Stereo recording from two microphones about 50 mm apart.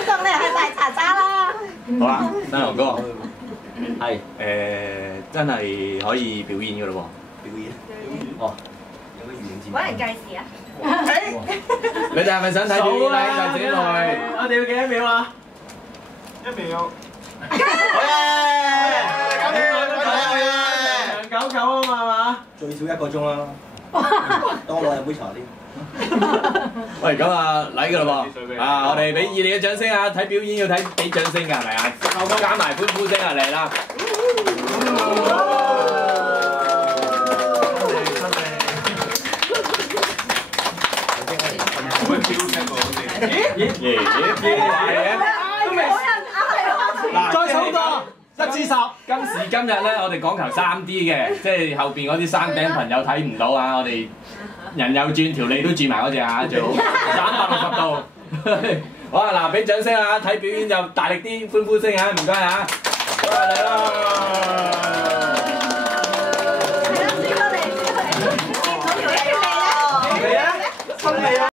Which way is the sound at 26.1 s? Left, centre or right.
Centre.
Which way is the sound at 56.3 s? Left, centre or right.
Left.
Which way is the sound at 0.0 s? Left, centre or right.
Right.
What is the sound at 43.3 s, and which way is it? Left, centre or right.
Speech, left.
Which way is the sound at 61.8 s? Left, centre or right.
Left.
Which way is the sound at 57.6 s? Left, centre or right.
Left.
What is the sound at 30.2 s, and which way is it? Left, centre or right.
Speech, left.